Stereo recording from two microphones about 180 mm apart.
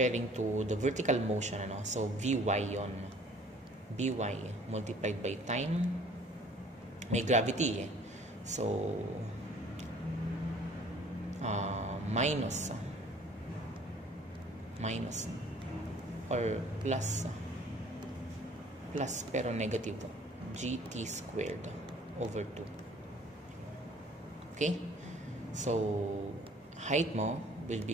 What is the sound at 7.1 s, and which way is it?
Speech, 40° right (ahead or behind).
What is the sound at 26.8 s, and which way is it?
Speech, 40° right (ahead or behind).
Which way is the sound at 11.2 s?
40° right (ahead or behind).